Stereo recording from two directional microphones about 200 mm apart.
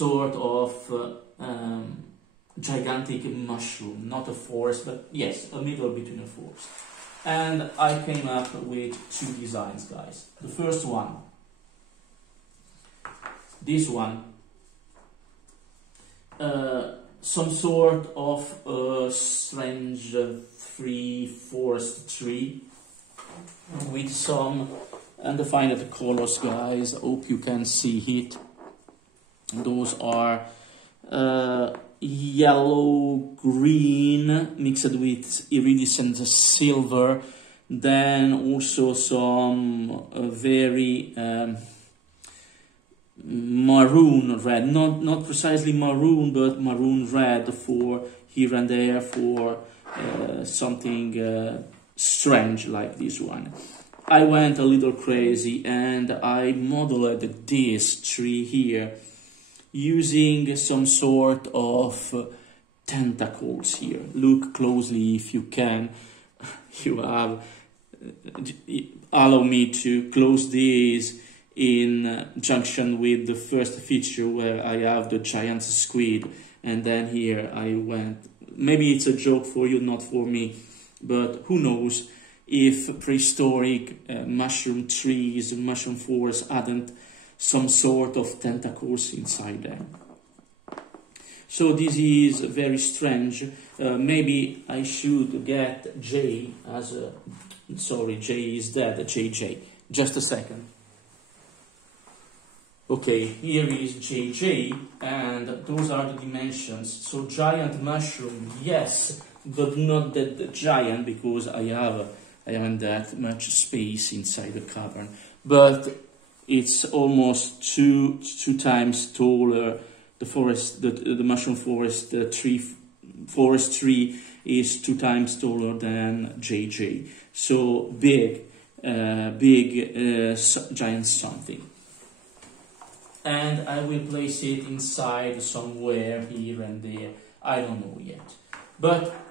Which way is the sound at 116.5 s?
25° left (ahead or behind).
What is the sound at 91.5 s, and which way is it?
Speech, 40° left (ahead or behind).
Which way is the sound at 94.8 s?
30° left (ahead or behind).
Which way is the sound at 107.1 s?
25° left (ahead or behind).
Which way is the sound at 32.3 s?
25° left (ahead or behind).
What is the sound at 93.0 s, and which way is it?
A man's voice, 40° left (ahead or behind).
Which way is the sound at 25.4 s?
30° left (ahead or behind).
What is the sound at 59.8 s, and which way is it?
Speech, 35° left (ahead or behind).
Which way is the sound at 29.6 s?
25° left (ahead or behind).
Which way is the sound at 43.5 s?
35° left (ahead or behind).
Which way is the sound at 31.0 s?
25° left (ahead or behind).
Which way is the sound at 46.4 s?
35° left (ahead or behind).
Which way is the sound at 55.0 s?
40° left (ahead or behind).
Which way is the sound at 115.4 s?
25° left (ahead or behind).